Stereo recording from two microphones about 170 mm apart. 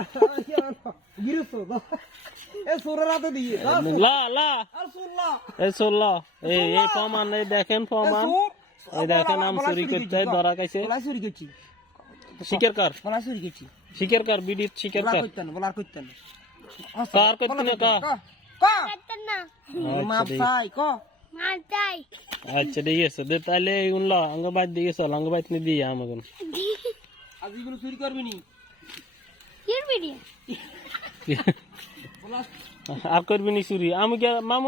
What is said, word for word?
প্রমাণ এই দেখেন, প্রমাণ এই দেখেন, আম চুরি করতে ধরা খাইছে। চুরি করছি, স্বীকার কর। চুরি করছি, স্বীকার কর। বিডি স্বীকার কর। বলার করতেন কার করতেন কা আচ্ছা ঠিক আছে, তাহলে উনলো আঙ্গ বাইত দিয়ে চল, আঙ্গ বাইত নিয়ে দিয়ে আমাকে আজ এগুলো চুরি করবি নি? আর করবি নি চুরি? আমি মামু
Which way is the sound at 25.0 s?
40° left (ahead or behind).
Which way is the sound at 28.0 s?
30° left (ahead or behind).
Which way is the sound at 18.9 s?
10° left (ahead or behind).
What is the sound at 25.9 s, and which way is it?
Speech, 40° left (ahead or behind).